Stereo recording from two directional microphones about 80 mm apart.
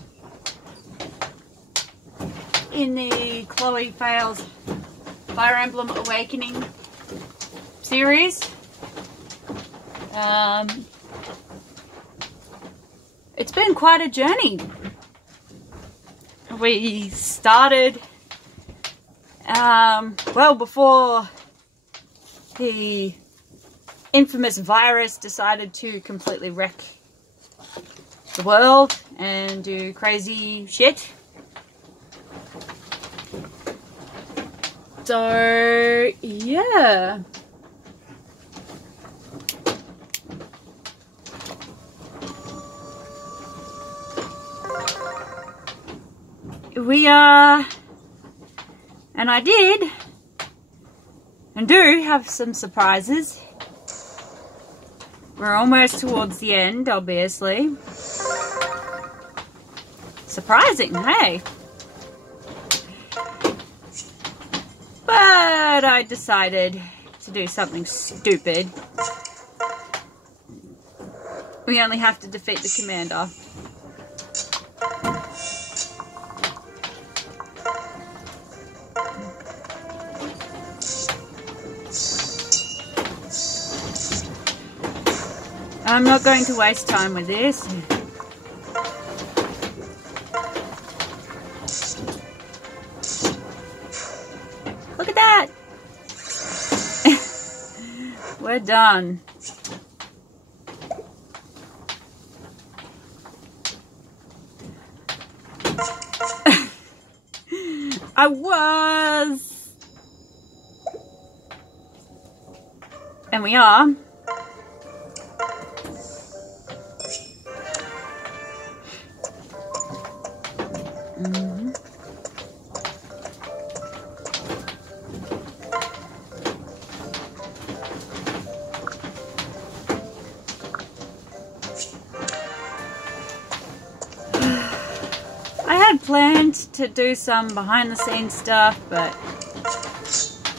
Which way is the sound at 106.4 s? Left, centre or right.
Left.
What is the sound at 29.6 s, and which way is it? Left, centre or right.
Speech, left.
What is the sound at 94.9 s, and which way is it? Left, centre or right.
Speech, left.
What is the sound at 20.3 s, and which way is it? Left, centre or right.
Speech, left.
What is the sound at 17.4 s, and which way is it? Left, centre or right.
Speech, centre.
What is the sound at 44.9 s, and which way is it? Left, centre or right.
Music, centre.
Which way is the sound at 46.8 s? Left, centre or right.
Left.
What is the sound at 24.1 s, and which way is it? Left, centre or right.
Speech, left.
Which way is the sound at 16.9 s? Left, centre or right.
Centre.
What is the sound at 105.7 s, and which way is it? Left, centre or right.
Vehicle, centre.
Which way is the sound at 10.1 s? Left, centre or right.
Left.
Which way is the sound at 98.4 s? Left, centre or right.
Left.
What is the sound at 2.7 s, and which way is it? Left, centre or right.
Speech, left.